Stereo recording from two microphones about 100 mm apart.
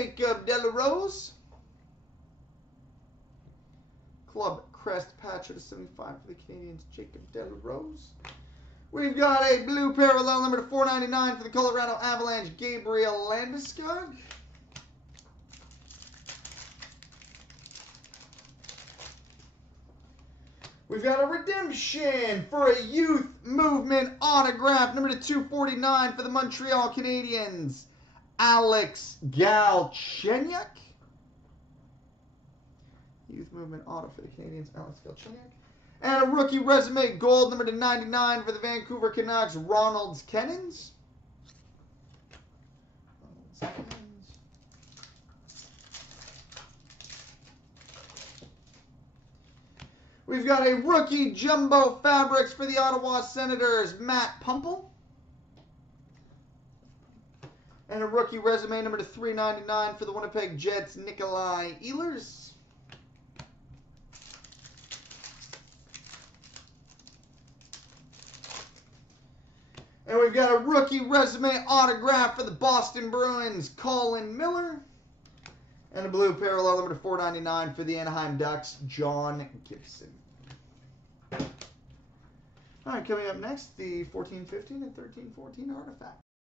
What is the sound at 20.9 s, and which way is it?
Speech, 25° left (ahead or behind).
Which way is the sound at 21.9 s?
25° left (ahead or behind).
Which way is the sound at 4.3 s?
40° left (ahead or behind).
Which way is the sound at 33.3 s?
35° left (ahead or behind).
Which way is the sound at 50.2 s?
30° left (ahead or behind).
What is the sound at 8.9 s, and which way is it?
A man's voice, 30° left (ahead or behind).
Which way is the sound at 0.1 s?
40° left (ahead or behind).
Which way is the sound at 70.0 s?
30° left (ahead or behind).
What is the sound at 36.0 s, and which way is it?
Speech, 40° left (ahead or behind).